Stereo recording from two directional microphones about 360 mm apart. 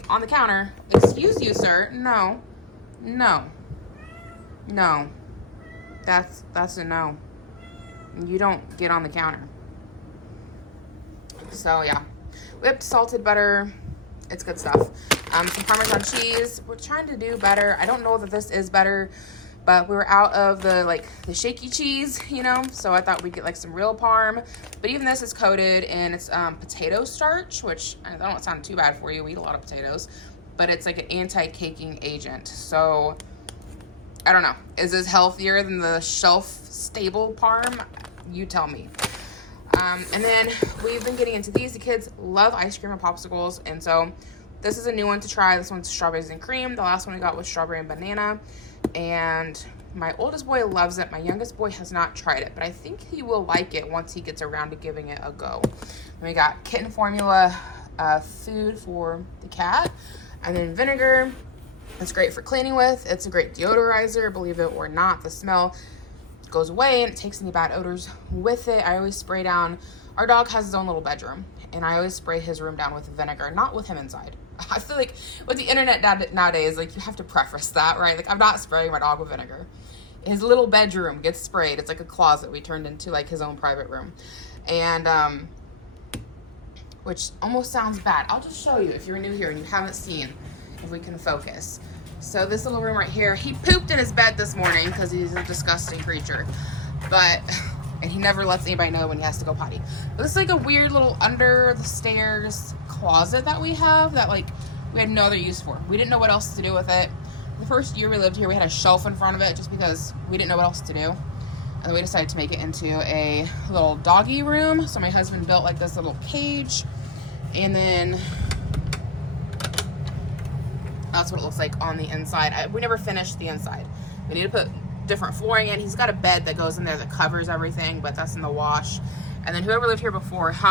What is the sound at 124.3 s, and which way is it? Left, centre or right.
Speech, centre.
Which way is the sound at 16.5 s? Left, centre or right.
Centre.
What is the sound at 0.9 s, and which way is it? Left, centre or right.
Speech, centre.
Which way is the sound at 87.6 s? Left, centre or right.
Centre.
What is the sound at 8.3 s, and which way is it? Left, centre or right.
Chopping, centre.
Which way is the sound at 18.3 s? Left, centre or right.
Centre.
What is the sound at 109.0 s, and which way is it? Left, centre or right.
Speech, centre.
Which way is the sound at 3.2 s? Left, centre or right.
Centre.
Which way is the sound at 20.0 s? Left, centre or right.
Centre.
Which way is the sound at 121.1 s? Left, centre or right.
Centre.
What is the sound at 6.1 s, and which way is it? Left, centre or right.
Chopping, centre.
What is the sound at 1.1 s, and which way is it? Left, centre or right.
Chopping, centre.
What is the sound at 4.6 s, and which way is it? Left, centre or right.
Chopping, centre.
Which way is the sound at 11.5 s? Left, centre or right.
Centre.